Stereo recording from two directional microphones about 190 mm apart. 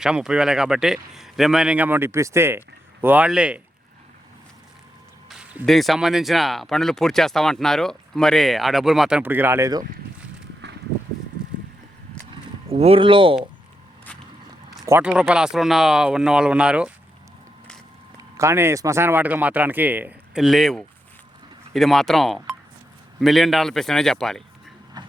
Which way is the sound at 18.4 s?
15° right (ahead or behind).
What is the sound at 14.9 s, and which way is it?
Speech, 10° right (ahead or behind).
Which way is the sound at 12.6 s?
30° right (ahead or behind).